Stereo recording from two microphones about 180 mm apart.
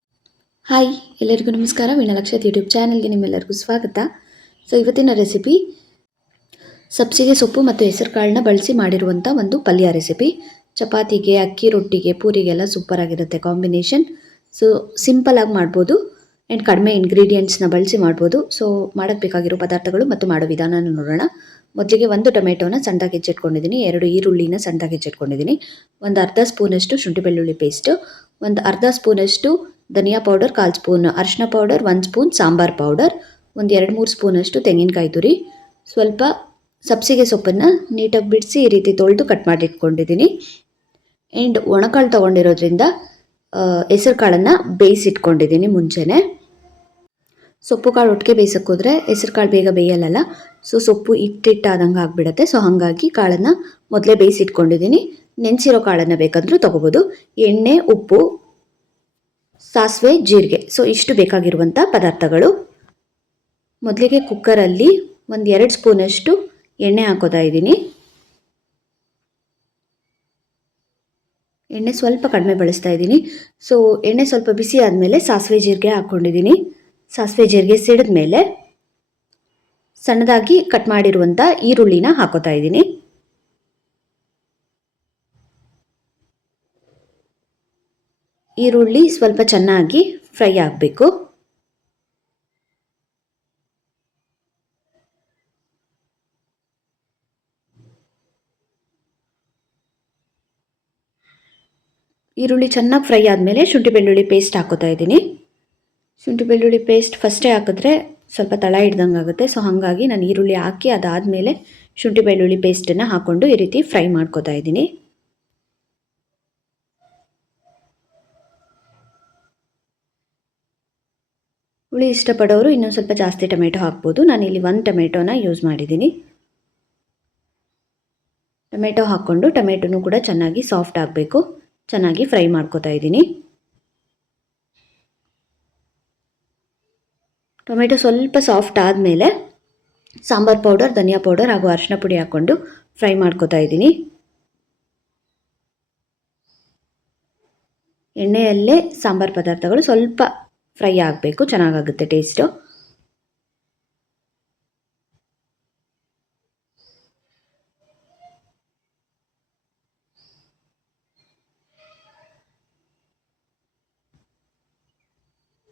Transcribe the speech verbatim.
Hi ಎಲ್ಲರಿಗೂ ನಮಸ್ಕಾರ. ವೀಣಾಲಕ್ಷತ್ YouTube ಚಾನಲ್ಗೆ ನಿಮ್ಮೆಲ್ಲರಿಗೂ ಸ್ವಾಗತ. ಸೊ ಇವತ್ತಿನ ರೆಸಿಪಿ ಸಬ್ಸಿಗೆ ಸೊಪ್ಪು ಮತ್ತು ಹೆಸರು ಕಾಳನ್ನ ಬಳಸಿ ಮಾಡಿರುವಂಥ ಒಂದು ಪಲ್ಯ ರೆಸಿಪಿ. ಚಪಾತಿಗೆ, ಅಕ್ಕಿ ರೊಟ್ಟಿಗೆ, ಪೂರಿಗೆಲ್ಲ ಸೂಪರಾಗಿರುತ್ತೆ ಕಾಂಬಿನೇಷನ್. ಸೊ ಸಿಂಪಲಾಗಿ ಮಾಡ್ಬೋದು ಆ್ಯಂಡ್ ಕಡಿಮೆ ಇಂಗ್ರೀಡಿಯೆಂಟ್ಸ್ನ ಬಳಸಿ ಮಾಡ್ಬೋದು. ಸೊ ಮಾಡೋಕ್ಕೆ ಬೇಕಾಗಿರೋ ಪದಾರ್ಥಗಳು ಮತ್ತು ಮಾಡೋ ವಿಧಾನ ನೋಡೋಣ. ಮೊದಲಿಗೆ ಒಂದು ಟೊಮೆಟೋನ ಸಣ್ಣದಾಗಿ ಹೆಚ್ಚಿಟ್ಕೊಂಡಿದ್ದೀನಿ, ಎರಡು ಈರುಳ್ಳಿನ ಸಣ್ಣದಾಗಿ ಹೆಚ್ಚಿಟ್ಕೊಂಡಿದ್ದೀನಿ, ಒಂದು ಅರ್ಧ ಸ್ಪೂನಷ್ಟು ಶುಂಠಿ ಬೆಳ್ಳುಳ್ಳಿ ಪೇಸ್ಟು, ಒಂದು ಅರ್ಧ ಸ್ಪೂನಷ್ಟು ಧನಿಯಾ ಪೌಡರ್, ಕಾಲು ಸ್ಪೂನ್ ಅರಿಶಿನ ಪೌಡರ್, ಒಂದು ಸ್ಪೂನ್ ಸಾಂಬಾರ್ ಪೌಡರ್, ಒಂದು ಎರಡು ಮೂರು ಸ್ಪೂನಷ್ಟು ತೆಂಗಿನಕಾಯಿ ತುರಿ, ಸ್ವಲ್ಪ ಸಬ್ಸಿಗೆ ಸೊಪ್ಪನ್ನು ನೀಟಾಗಿ ಬಿಡಿಸಿ ಈ ರೀತಿ ತೊಳೆದು ಕಟ್ ಮಾಡಿ ಇಟ್ಕೊಂಡಿದ್ದೀನಿ. ಆ್ಯಂಡ್ ಒಣಕಾಳು ತೊಗೊಂಡಿರೋದ್ರಿಂದ ಹೆಸರು ಕಾಳನ್ನು ಬೇಯಿಸಿಟ್ಕೊಂಡಿದ್ದೀನಿ ಮುಂಚೆನೇ. ಸೊಪ್ಪು ಕಾಳು ಒಟ್ಟಿಗೆ ಬೇಯಿಸೋಕ್ಕೋದ್ರೆ ಹೆಸರು ಕಾಳು ಬೇಗ ಬೇಯಲ್ಲ, ಸೊ ಸೊಪ್ಪು ಇಟ್ಟಿಟ್ಟಾದಂಗೆ ಆಗಿಬಿಡುತ್ತೆ. ಸೊ ಹಾಗಾಗಿ ಕಾಳನ್ನು ಮೊದಲೇ ಬೇಯಿಸಿಟ್ಕೊಂಡಿದ್ದೀನಿ. ನೆನೆಸಿರೋ ಕಾಳನ್ನು ಬೇಕಂದ್ರೂ ತೊಗೋಬೋದು. ಎಣ್ಣೆ, ಉಪ್ಪು, ಸಾಸಿವೆ, ಜೀರಿಗೆ, ಸೊ ಇಷ್ಟು ಬೇಕಾಗಿರುವಂಥ ಪದಾರ್ಥಗಳು. ಮೊದಲಿಗೆ ಕುಕ್ಕರಲ್ಲಿ ಒಂದು ಎರಡು ಸ್ಪೂನಷ್ಟು ಎಣ್ಣೆ ಹಾಕೋತಾ ಇದ್ದೀನಿ. ಎಣ್ಣೆ ಸ್ವಲ್ಪ ಕಡಿಮೆ ಬಳಸ್ತಾ ಇದ್ದೀನಿ. ಸೊ ಎಣ್ಣೆ ಸ್ವಲ್ಪ ಬಿಸಿ ಆದಮೇಲೆ ಸಾಸಿವೆ ಜೀರಿಗೆ ಹಾಕ್ಕೊಂಡಿದ್ದೀನಿ. ಸಾಸಿವೆ ಜೀರಿಗೆ ಸಿಡಿದ ಮೇಲೆ ಸಣ್ಣದಾಗಿ ಕಟ್ ಮಾಡಿರುವಂಥ ಈರುಳ್ಳಿನ ಹಾಕೋತಾ ಇದ್ದೀನಿ. ಈರುಳ್ಳಿ ಸ್ವಲ್ಪ ಚೆನ್ನಾಗಿ ಫ್ರೈ ಆಗಬೇಕು. ಈರುಳ್ಳಿ ಚೆನ್ನಾಗಿ ಫ್ರೈ ಆದಮೇಲೆ ಶುಂಠಿ ಬೆಳ್ಳುಳ್ಳಿ ಪೇಸ್ಟ್ ಹಾಕೋತಾ ಇದ್ದೀನಿ. ಶುಂಠಿ ಬೆಳ್ಳುಳ್ಳಿ ಪೇಸ್ಟ್ ಫಸ್ಟೇ ಹಾಕಿದ್ರೆ ಸ್ವಲ್ಪ ತಳ ಹಿಡ್ದಂಗೆ ಆಗುತ್ತೆ. ಸೊ ಹಾಗಾಗಿ ನಾನು ಈರುಳ್ಳಿ ಹಾಕಿ ಅದಾದಮೇಲೆ ಶುಂಠಿ ಬೆಳ್ಳುಳ್ಳಿ ಪೇಸ್ಟನ್ನು ಹಾಕ್ಕೊಂಡು ಈ ರೀತಿ ಫ್ರೈ ಮಾಡ್ಕೋತಾ ಇದ್ದೀನಿ. ಹುಳಿ ಇಷ್ಟಪಡೋರು ಇನ್ನೊಂದು ಸ್ವಲ್ಪ ಜಾಸ್ತಿ ಟೊಮೆಟೊ ಹಾಕ್ಬೋದು. ನಾನಿಲ್ಲಿ ಒಂದು ಟೊಮೆಟೊನ ಯೂಸ್ ಮಾಡಿದ್ದೀನಿ. ಟೊಮೆಟೊ ಹಾಕ್ಕೊಂಡು ಟೊಮೆಟೊನೂ ಕೂಡ ಚೆನ್ನಾಗಿ ಸಾಫ್ಟ್ ಆಗಬೇಕು, ಚೆನ್ನಾಗಿ ಫ್ರೈ ಮಾಡ್ಕೋತಾ ಇದ್ದೀನಿ. ಟೊಮೆಟೊ ಸ್ವಲ್ಪ ಸಾಫ್ಟ್ ಆದಮೇಲೆ ಸಾಂಬಾರ್ ಪೌಡರ್, ಧನಿಯಾ ಪೌಡರ್ ಹಾಗೂ ಅರಿಶಿನ ಪುಡಿ ಹಾಕ್ಕೊಂಡು ಫ್ರೈ ಮಾಡ್ಕೋತಾ ಇದ್ದೀನಿ. ಎಣ್ಣೆಯಲ್ಲೇ ಸಾಂಬಾರು ಪದಾರ್ಥಗಳು ಸ್ವಲ್ಪ ಫ್ರೈ ಆಗಬೇಕು, ಚೆನ್ನಾಗಾಗುತ್ತೆ ಟೇಸ್ಟು.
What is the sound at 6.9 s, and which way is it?
Speech, 25° right (ahead or behind).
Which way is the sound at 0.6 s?
30° right (ahead or behind).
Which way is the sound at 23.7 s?
20° right (ahead or behind).